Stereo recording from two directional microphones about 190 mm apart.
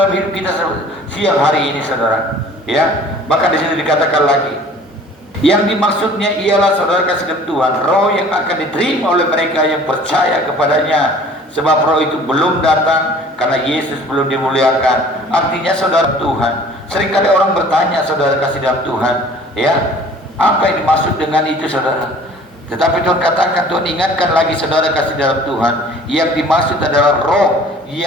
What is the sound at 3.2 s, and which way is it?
A man's voice, 5° left (ahead or behind).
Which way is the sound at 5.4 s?
5° left (ahead or behind).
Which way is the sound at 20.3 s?
5° left (ahead or behind).